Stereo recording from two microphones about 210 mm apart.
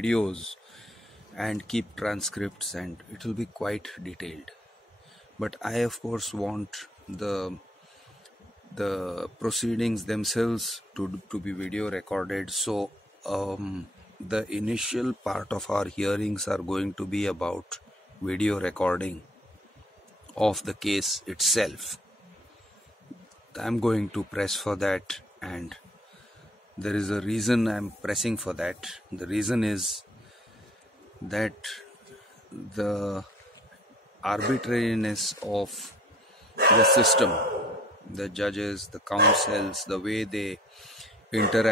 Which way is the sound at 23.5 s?
Centre (ahead or behind).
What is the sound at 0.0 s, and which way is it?
Speech, 5° left (ahead or behind).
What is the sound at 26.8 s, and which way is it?
Speech, centre (ahead or behind).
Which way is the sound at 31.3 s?
Centre (ahead or behind).